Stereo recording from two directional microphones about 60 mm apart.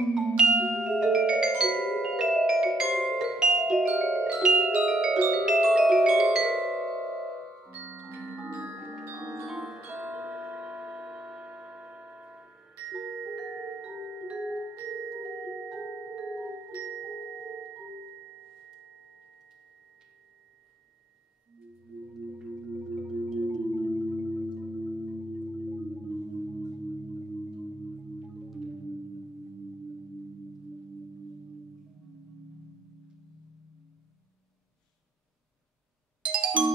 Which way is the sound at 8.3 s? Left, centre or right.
Right.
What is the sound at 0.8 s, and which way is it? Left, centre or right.
Music, centre.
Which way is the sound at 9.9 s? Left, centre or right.
Right.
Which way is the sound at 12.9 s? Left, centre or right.
Centre.